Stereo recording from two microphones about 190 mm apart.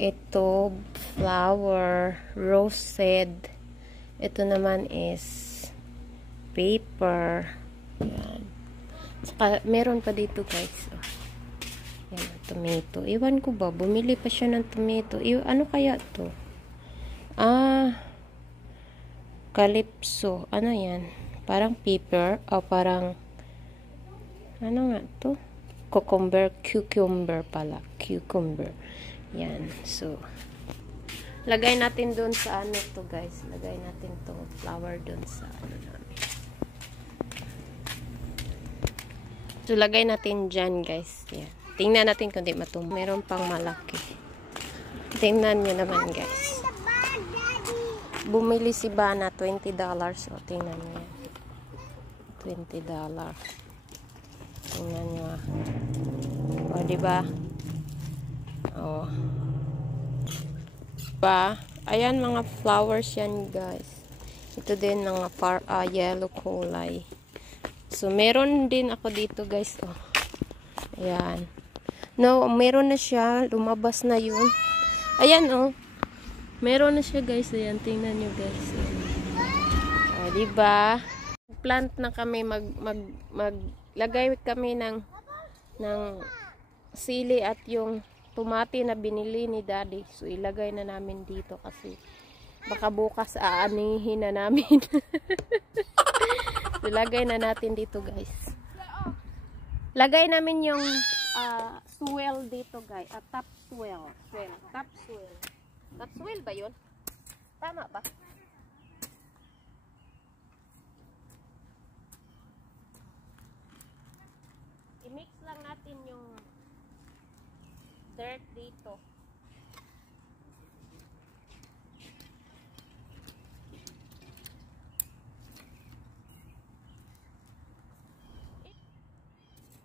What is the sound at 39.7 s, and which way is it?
A woman's voice, 5° left (ahead or behind).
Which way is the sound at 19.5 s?
15° right (ahead or behind).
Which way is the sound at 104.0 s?
40° left (ahead or behind).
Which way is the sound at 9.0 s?
30° right (ahead or behind).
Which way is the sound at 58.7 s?
5° left (ahead or behind).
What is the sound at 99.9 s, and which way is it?
Speech, 10° left (ahead or behind).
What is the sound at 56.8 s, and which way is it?
Speech, centre (ahead or behind).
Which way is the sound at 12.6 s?
15° right (ahead or behind).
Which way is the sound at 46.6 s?
35° left (ahead or behind).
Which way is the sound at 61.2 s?
Centre (ahead or behind).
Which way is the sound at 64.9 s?
Centre (ahead or behind).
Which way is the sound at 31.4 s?
Centre (ahead or behind).